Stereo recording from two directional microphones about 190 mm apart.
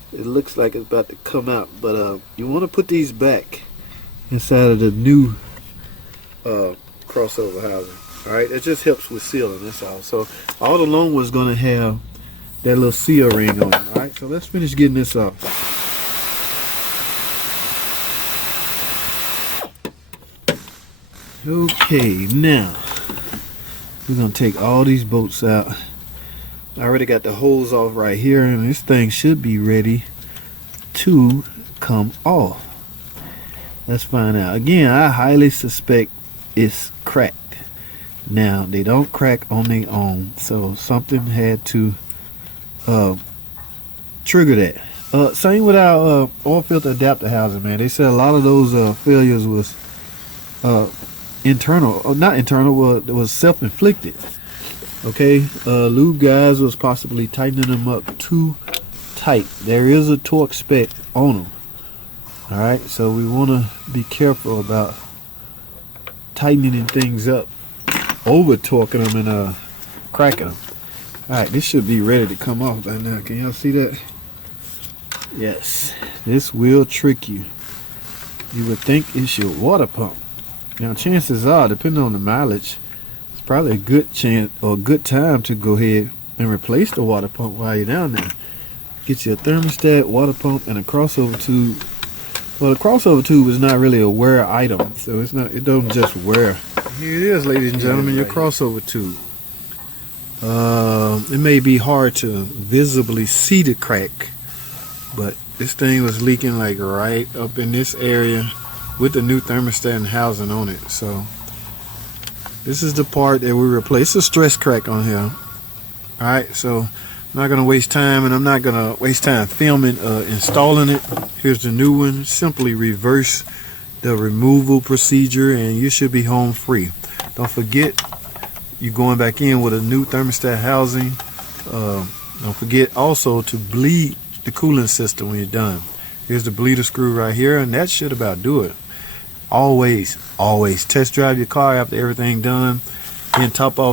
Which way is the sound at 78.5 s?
Centre (ahead or behind).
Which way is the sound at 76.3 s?
40° right (ahead or behind).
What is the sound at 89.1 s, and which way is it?
Speech, 35° right (ahead or behind).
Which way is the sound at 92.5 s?
35° right (ahead or behind).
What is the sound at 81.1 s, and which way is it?
Speech, 35° right (ahead or behind).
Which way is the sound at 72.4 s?
30° right (ahead or behind).